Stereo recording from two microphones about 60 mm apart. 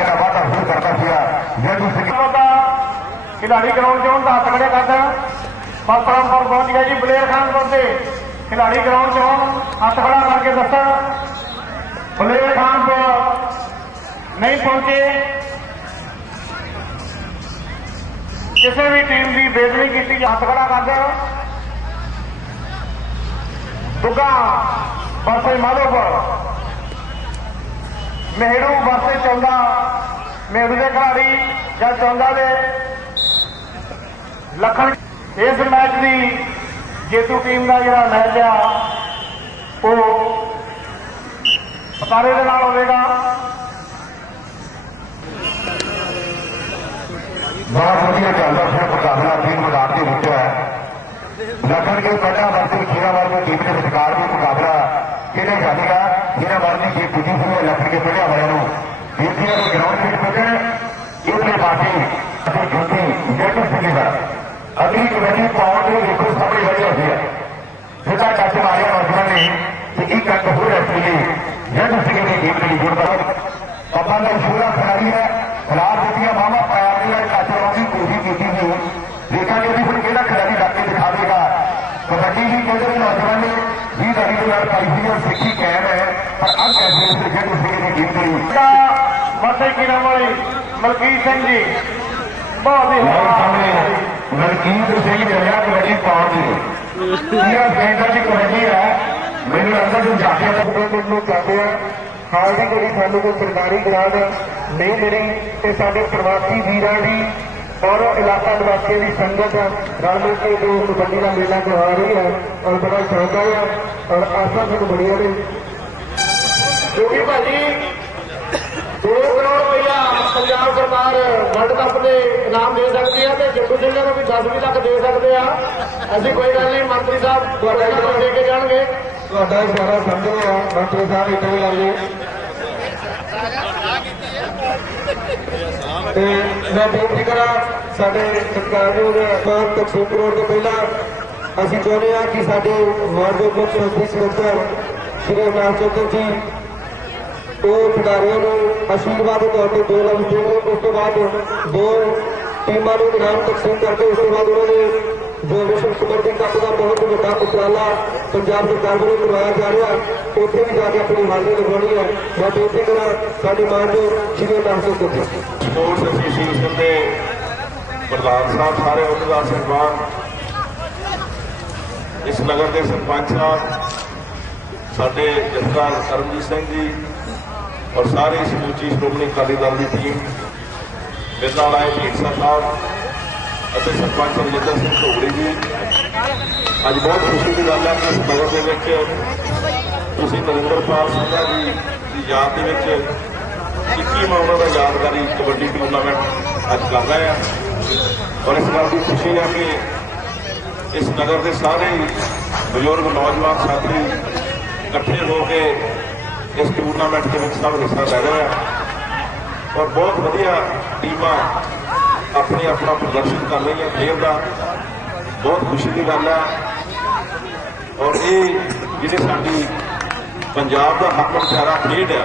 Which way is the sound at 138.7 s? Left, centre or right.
Left.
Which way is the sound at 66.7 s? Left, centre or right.
Right.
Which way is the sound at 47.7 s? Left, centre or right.
Left.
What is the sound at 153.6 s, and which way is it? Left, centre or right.
Speech, right.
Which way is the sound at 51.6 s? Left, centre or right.
Left.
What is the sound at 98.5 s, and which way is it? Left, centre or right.
A man's voice, right.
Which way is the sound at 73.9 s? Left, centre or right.
Left.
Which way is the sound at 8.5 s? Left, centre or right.
Right.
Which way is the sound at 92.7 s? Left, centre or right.
Right.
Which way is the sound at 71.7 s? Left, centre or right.
Left.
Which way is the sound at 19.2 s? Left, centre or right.
Left.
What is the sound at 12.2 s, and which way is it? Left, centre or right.
A man's voice, right.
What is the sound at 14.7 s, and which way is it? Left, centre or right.
A man's voice, right.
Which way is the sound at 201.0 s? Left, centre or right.
Centre.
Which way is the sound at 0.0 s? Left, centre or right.
Left.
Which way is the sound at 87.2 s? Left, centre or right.
Left.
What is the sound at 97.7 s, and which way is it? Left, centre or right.
A man's voice, right.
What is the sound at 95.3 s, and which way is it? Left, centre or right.
A man's voice, right.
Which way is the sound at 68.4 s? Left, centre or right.
Right.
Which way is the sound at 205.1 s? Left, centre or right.
Centre.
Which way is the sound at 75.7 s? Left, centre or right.
Left.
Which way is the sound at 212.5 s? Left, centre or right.
Centre.